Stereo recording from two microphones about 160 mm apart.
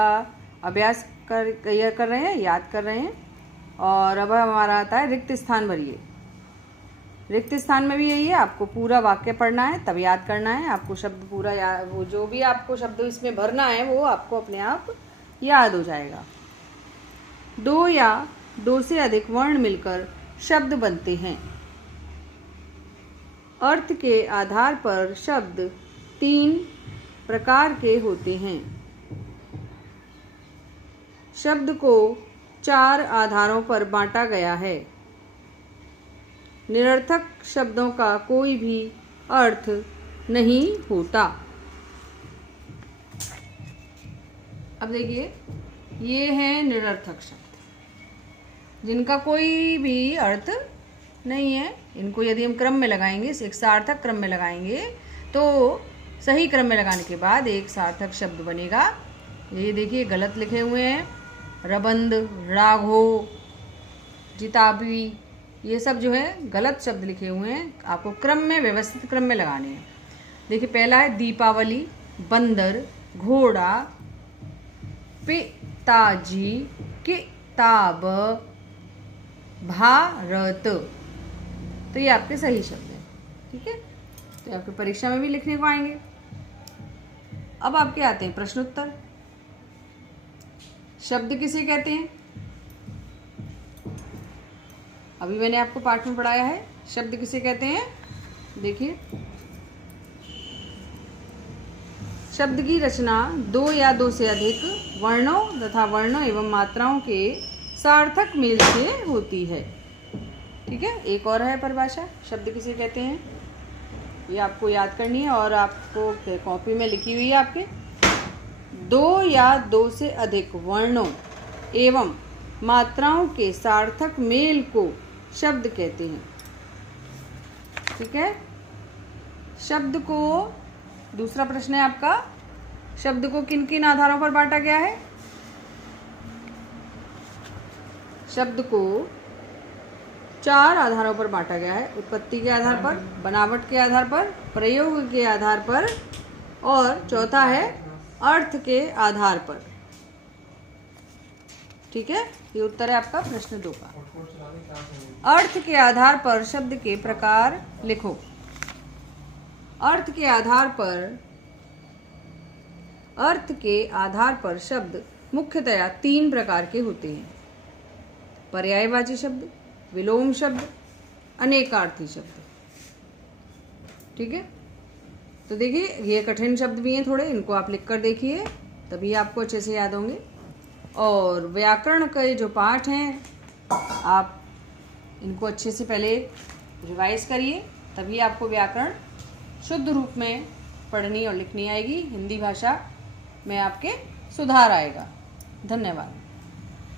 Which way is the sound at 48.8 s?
20° right (ahead or behind).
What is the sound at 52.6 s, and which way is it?
Speech, 20° right (ahead or behind).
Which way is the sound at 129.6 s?
20° right (ahead or behind).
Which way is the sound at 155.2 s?
15° right (ahead or behind).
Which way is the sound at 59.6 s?
25° right (ahead or behind).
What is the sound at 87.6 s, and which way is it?
A woman's voice, 20° right (ahead or behind).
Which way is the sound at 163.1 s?
20° right (ahead or behind).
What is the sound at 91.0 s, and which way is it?
A woman's voice, 25° right (ahead or behind).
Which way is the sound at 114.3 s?
25° right (ahead or behind).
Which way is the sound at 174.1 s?
25° right (ahead or behind).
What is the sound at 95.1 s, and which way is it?
A woman's voice, 25° right (ahead or behind).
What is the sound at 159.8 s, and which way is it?
A woman's voice, 25° right (ahead or behind).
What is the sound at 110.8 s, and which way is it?
A woman's voice, 20° right (ahead or behind).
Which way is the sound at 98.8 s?
30° right (ahead or behind).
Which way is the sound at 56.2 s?
20° right (ahead or behind).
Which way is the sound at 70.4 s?
20° right (ahead or behind).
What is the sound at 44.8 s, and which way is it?
Speech, 25° right (ahead or behind).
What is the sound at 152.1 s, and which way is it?
A woman's voice, 20° right (ahead or behind).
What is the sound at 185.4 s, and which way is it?
A woman's voice, 25° right (ahead or behind).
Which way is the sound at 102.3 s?
20° right (ahead or behind).